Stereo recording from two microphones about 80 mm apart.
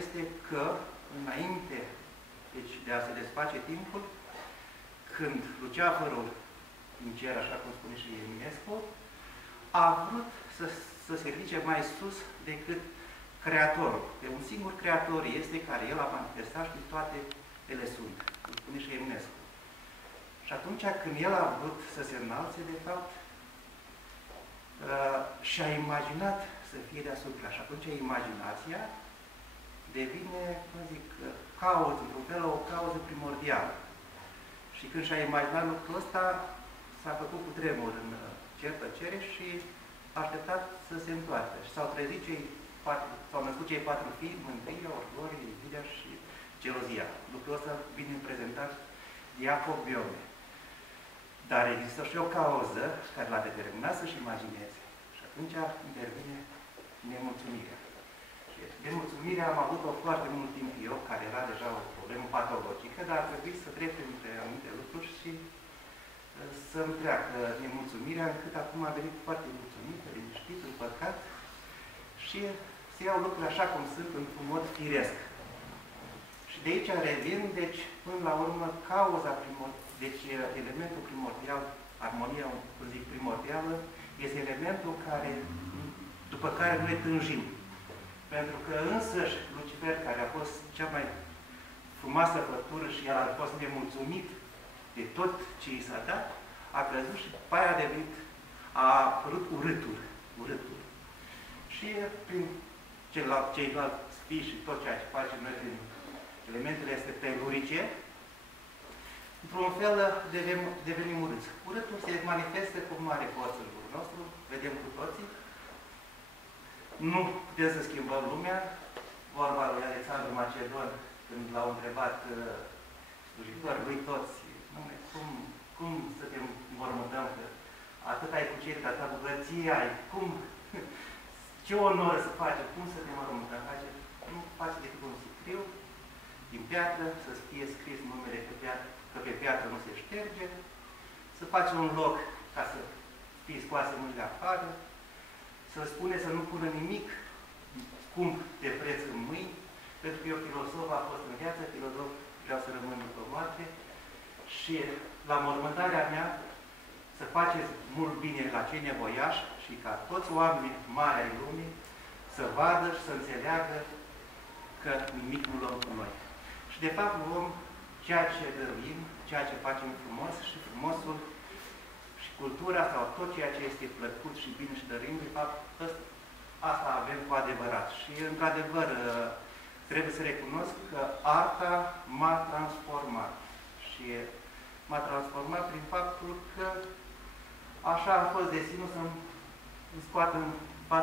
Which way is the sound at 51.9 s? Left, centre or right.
Centre.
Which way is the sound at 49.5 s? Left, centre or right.
Centre.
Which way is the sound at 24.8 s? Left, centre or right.
Centre.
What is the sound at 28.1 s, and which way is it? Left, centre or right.
Speech, centre.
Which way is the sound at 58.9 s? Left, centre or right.
Centre.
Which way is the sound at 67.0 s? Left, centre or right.
Centre.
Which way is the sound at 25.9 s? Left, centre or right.
Centre.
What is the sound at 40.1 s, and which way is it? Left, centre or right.
Speech, centre.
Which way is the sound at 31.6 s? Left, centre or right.
Centre.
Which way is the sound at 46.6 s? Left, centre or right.
Centre.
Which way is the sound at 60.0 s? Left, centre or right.
Centre.